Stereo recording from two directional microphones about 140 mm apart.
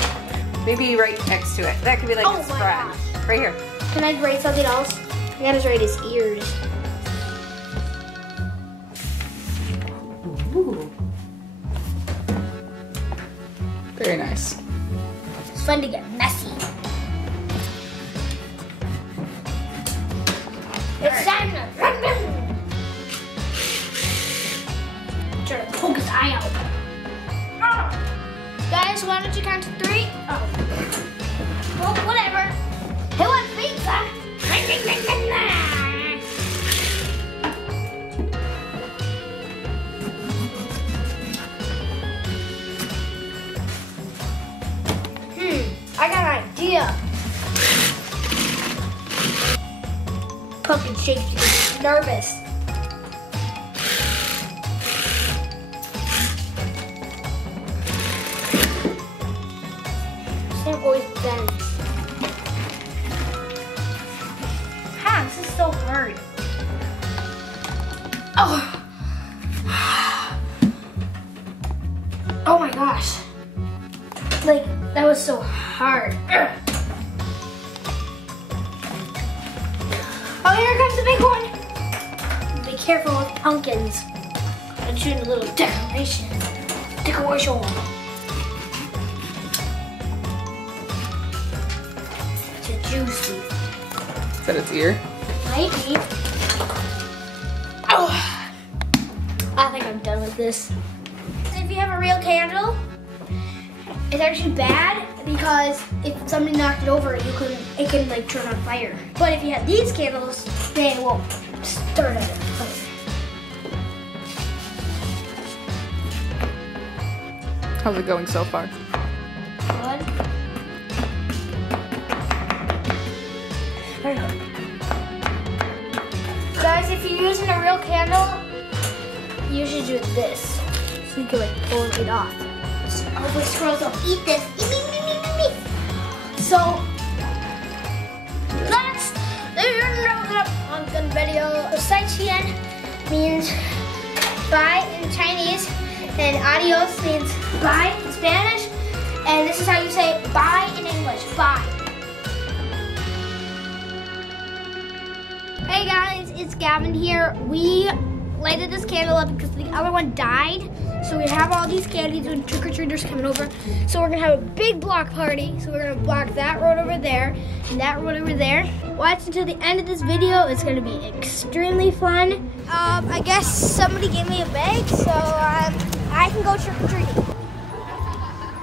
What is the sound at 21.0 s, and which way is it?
Bow-wow, centre (ahead or behind).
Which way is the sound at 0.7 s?
25° left (ahead or behind).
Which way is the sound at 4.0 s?
15° right (ahead or behind).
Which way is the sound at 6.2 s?
20° right (ahead or behind).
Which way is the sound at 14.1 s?
5° left (ahead or behind).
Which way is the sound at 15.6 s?
5° right (ahead or behind).